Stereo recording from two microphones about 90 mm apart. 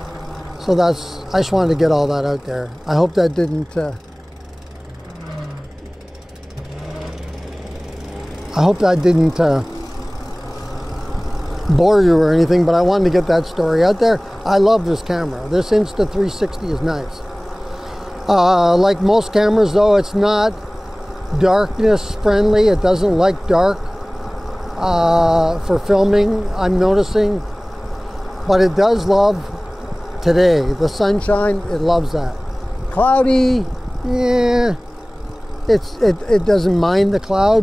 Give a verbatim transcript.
So that's, I just wanted to get all that out there. I hope that didn't, uh, I hope that didn't uh, bore you or anything, but I wanted to get that story out there. I love this camera. This Insta three sixty is nice. Uh, like most cameras though, it's not darkness friendly. It doesn't like dark uh, for filming, I'm noticing. But it does love today. The sunshine, it loves that. Cloudy, yeah, it's, it, it doesn't mind the cloud.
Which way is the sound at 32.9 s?
15° left (ahead or behind).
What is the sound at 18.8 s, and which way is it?
Speech, 5° right (ahead or behind).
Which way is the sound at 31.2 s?
15° left (ahead or behind).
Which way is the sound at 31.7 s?
Centre (ahead or behind).